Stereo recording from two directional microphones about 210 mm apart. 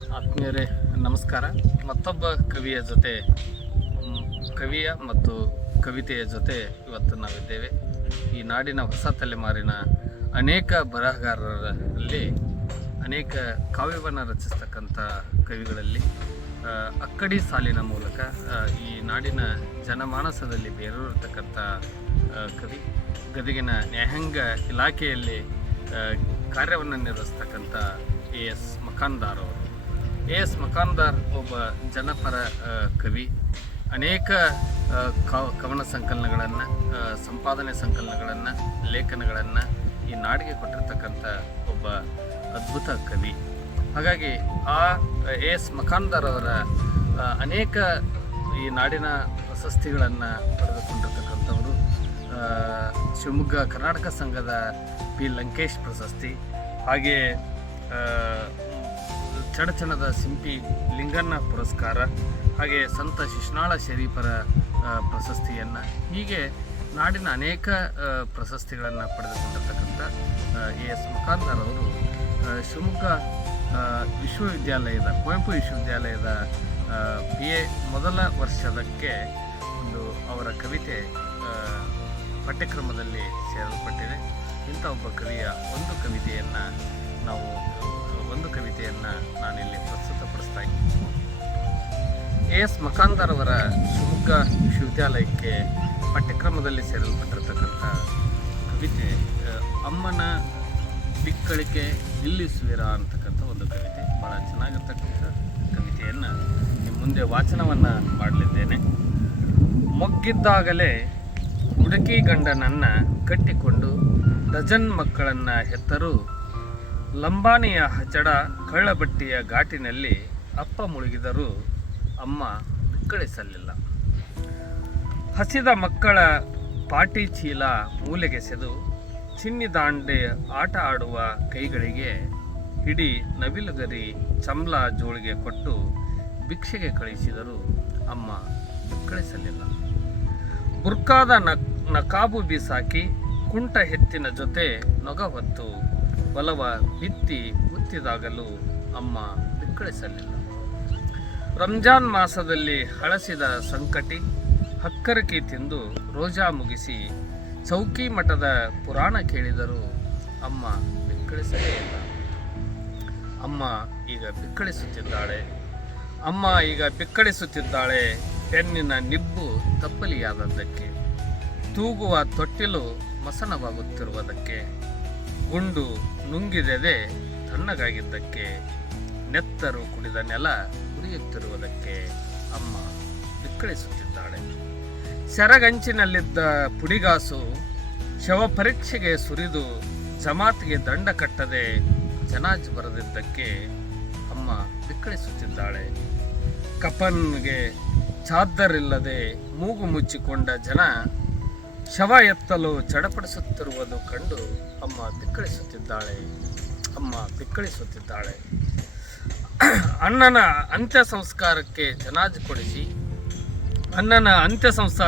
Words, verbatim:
ಆತ್ಮೀಯರೇ ನಮಸ್ಕಾರ. ಮತ್ತೊಬ್ಬ ಕವಿಯ ಜೊತೆ ಕವಿಯ ಮತ್ತು ಕವಿತೆಯ ಜೊತೆ ಇವತ್ತು ನಾವಿದ್ದೇವೆ. ಈ ನಾಡಿನ ಹೊಸ ತಲೆಮಾರಿನ ಅನೇಕ ಬರಹಗಾರರಲ್ಲಿ ಅನೇಕ ಕಾವ್ಯವನ್ನು ರಚಿಸ್ತಕ್ಕಂಥ ಕವಿಗಳಲ್ಲಿ ಅಕ್ಕಡಿ ಸಾಲಿನ ಮೂಲಕ ಈ ನಾಡಿನ ಜನಮಾನಸದಲ್ಲಿ ಬೇರೂರತಕ್ಕಂಥ ಕವಿ, ಗದಗಿನ ನ್ಯಾಯಾಂಗ ಇಲಾಖೆಯಲ್ಲಿ ಕಾರ್ಯವನ್ನು ನಿರ್ವಹಿಸ್ತಕ್ಕಂಥ ಎ ಎಸ್ ಮಕಾನ್ದಾರ್ ಅವರು. ಎ ಎಸ್ ಮಕಾನ್ದಾರ್ ಒಬ್ಬ ಜನಪರ ಕವಿ. ಅನೇಕ ಕವನ ಸಂಕಲನಗಳನ್ನು, ಸಂಪಾದನೆ ಸಂಕಲನಗಳನ್ನು, ಲೇಖನಗಳನ್ನು ಈ ನಾಡಿಗೆ ಕೊಟ್ಟಿರ್ತಕ್ಕಂಥ ಒಬ್ಬ ಅದ್ಭುತ ಕವಿ. ಹಾಗಾಗಿ ಆ ಎ ಎಸ್ ಮಕಾನ್ದಾರ್ ಅವರ ಅನೇಕ ಈ ನಾಡಿನ ಪ್ರಶಸ್ತಿಗಳನ್ನು ಪಡೆದುಕೊಂಡಿರ್ತಕ್ಕಂಥವರು. ಶಿವಮೊಗ್ಗ ಕರ್ನಾಟಕ ಸಂಘದ ಪಿ ಲಂಕೇಶ್ ಪ್ರಶಸ್ತಿ, ಹಾಗೆ ಚಡಚಣದ ಸಿಂಪಿ ಲಿಂಗಣ್ಣ ಪುರಸ್ಕಾರ, ಹಾಗೆ ಸಂತ ಶಿಶುನಾಳ ಶರೀಫರ ಪ್ರಶಸ್ತಿಯನ್ನು, ಹೀಗೆ ನಾಡಿನ ಅನೇಕ ಪ್ರಶಸ್ತಿಗಳನ್ನು ಪಡೆದುಕೊಂಡಿರ್ತಕ್ಕಂಥ ಎ ಎಸ್ ಮಕಾನ್ದಾರ್ ಅವರು ಶಿವಮೊಗ್ಗ ವಿಶ್ವವಿದ್ಯಾಲಯದ ಕುವೆಂಪು ವಿಶ್ವವಿದ್ಯಾಲಯದ ಬಿ ಎ ಮೊದಲ ವರ್ಷದಕ್ಕೆ ಒಂದು ಅವರ ಕವಿತೆ ಪಠ್ಯಕ್ರಮದಲ್ಲಿ ಸೇರಲ್ಪಟ್ಟಿದೆ. ಇಂಥ ಒಬ್ಬ ಕವಿಯ ಒಂದು ಕವಿತೆಯನ್ನು ನಾವು ಒಂದು ಕವಿತೆಯನ್ನು ನಾನಿಲ್ಲಿ ಪ್ರಸ್ತುತಪಡಿಸ್ತಾ ಇದ್ದೀನಿ. ಎ ಎಸ್ ಮಕಾನ್ದಾರ್ ಅವರ ಶಿವಮೊಗ್ಗ ವಿಶ್ವವಿದ್ಯಾಲಯಕ್ಕೆ ಪಠ್ಯಕ್ರಮದಲ್ಲಿ ಸೇರಲ್ಪಟ್ಟಿರ್ತಕ್ಕಂಥ ಕವಿತೆ ಅಮ್ಮನ ಬಿಕ್ಕಳಿಕೆ ನಿಲ್ಲಿಸುವಿರಾ ಅಂತಕ್ಕಂಥ ಒಂದು ಕವಿತೆ. ಭಾಳ ಚೆನ್ನಾಗಿರ್ತಕ್ಕಂಥ ಕವಿತೆಯನ್ನು ನಿಮ್ಮ ಮುಂದೆ ವಾಚನವನ್ನು ಮಾಡಲಿದ್ದೇನೆ. ಮೊಗ್ಗಿದ್ದಾಗಲೇ ಹುಡುಕಿ ಗಂಡನನ್ನು ಕಟ್ಟಿಕೊಂಡು ಡಜನ್ ಮಕ್ಕಳನ್ನು ಹೆತ್ತರೂ ಲಂಬಾಣಿಯ ಹಚ್ಚಡ ಕಳ್ಳಬಟ್ಟಿಯ ಘಾಟಿನಲ್ಲಿ ಅಪ್ಪ ಮುಳುಗಿದರೂ ಅಮ್ಮ ಬಿಕ್ಕಳಿಸಲಿಲ್ಲ. ಹಸಿದ ಮಕ್ಕಳ ಪಾಟಿ ಚೀಲ ಮೂಲೆಗೆಸೆದು ಚಿನ್ನಿದಾಂಡೆ ಆಟ ಆಡುವ ಕೈಗಳಿಗೆ ಹಿಡಿ ನವಿಲುಗರಿ ಚಂಬ್ಲ ಜೋಳಿಗೆ ಕೊಟ್ಟು ಭಿಕ್ಷೆಗೆ ಕಳಿಸಿದರೂ ಅಮ್ಮ ಬಿಕ್ಕಳಿಸಲಿಲ್ಲ. ಬುರ್ಕಾದ ನಕ್ ನಕಾಬು ಬೀಸಾಕಿ ಕುಂಟ ಹೆತ್ತಿನ ಜೊತೆ ನೊಗ ಹೊತ್ತು ಒಲವ ಬಿತ್ತಿ ಉತ್ತಿದಾಗಲೂ ಅಮ್ಮ ಬಿಕ್ಕಳಿಸಲಿಲ್ಲ. ರಂಜಾನ್ ಮಾಸದಲ್ಲಿ ಹಳಸಿದ ಸಂಕಟಿ ಹಕ್ಕರಕಿ ತಿಂದು ರೋಜಾ ಮುಗಿಸಿ ಚೌಕಿ ಮಠದ ಪುರಾಣ ಕೇಳಿದರೂ ಅಮ್ಮ ಬಿಕ್ಕಳಿಸಲೇ ಇಲ್ಲ. ಅಮ್ಮ ಈಗ ಬಿಕ್ಕಳಿಸುತ್ತಿದ್ದಾಳೆ ಅಮ್ಮ ಈಗ ಬಿಕ್ಕಳಿಸುತ್ತಿದ್ದಾಳೆ ಪೆನ್ನಿನ ನಿಬ್ಬು ತಪ್ಪಲಿಯಾದದ್ದಕ್ಕೆ, ತೂಗುವ ತೊಟ್ಟಿಲು ಮಸನವಾಗುತ್ತಿರುವುದಕ್ಕೆ, ಗುಂಡು ನುಂಗಿದೆದೆ ತಣ್ಣಗಾಗಿದ್ದಕ್ಕೆ, ನೆತ್ತರು ಕುಡಿದ ನೆಲ ಉರಿಯುತ್ತಿರುವುದಕ್ಕೆ ಅಮ್ಮ ಬಿಕ್ಕಳಿಸುತ್ತಿದ್ದಾಳೆ. ಸೆರಗಂಚಿನಲ್ಲಿದ್ದ ಪುಡಿಗಾಸು ಶವ ಪರೀಕ್ಷೆಗೆ ಸುರಿದು ಜಮಾತ್ಗೆ ದಂಡ ಕಟ್ಟದೆ ಜನಾಜ್ ಬರೆದಿದ್ದಕ್ಕೆ ಅಮ್ಮ ಬಿಕ್ಕಳಿಸುತ್ತಿದ್ದಾಳೆ. ಕಪನ್ಗೆ ಚಾದರಿಲ್ಲದೆ ಮೂಗು ಮುಚ್ಚಿಕೊಂಡ ಜನ ಶವ ಎತ್ತಲು ಚಡಪಡಿಸುತ್ತಿರುವುದು ಕಂಡು ಅಮ್ಮ ಬಿಕ್ಕಳಿಸುತ್ತಿದ್ದಾಳೆ ಅಮ್ಮ ಬಿಕ್ಕಳಿಸುತ್ತಿದ್ದಾಳೆ. ಅಣ್ಣನ ಅಂತ್ಯ ಸಂಸ್ಕಾರಕ್ಕೆ ಜನಾಜ್ ಕೊಡಿಸಿ ಅಣ್ಣನ ಅಂತ್ಯ ಸಂಸ್ಕಾರ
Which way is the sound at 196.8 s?
Centre (ahead or behind).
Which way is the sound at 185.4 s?
Centre (ahead or behind).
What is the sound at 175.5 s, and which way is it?
Speech, centre (ahead or behind).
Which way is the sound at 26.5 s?
5° left (ahead or behind).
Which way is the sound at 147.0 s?
50° right (ahead or behind).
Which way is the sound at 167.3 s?
Centre (ahead or behind).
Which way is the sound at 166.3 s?
Centre (ahead or behind).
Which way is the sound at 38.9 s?
5° left (ahead or behind).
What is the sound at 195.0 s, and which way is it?
Speech, 5° right (ahead or behind).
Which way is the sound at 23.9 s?
5° left (ahead or behind).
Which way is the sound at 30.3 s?
5° left (ahead or behind).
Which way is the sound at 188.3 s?
Centre (ahead or behind).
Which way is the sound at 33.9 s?
5° left (ahead or behind).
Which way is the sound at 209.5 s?
Centre (ahead or behind).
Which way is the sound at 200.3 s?
Centre (ahead or behind).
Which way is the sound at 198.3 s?
Centre (ahead or behind).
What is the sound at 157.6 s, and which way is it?
Speech, centre (ahead or behind).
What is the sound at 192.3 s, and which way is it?
Speech, centre (ahead or behind).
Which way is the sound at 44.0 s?
5° left (ahead or behind).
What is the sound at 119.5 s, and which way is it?
Speech, centre (ahead or behind).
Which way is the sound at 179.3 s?
Centre (ahead or behind).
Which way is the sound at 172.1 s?
Centre (ahead or behind).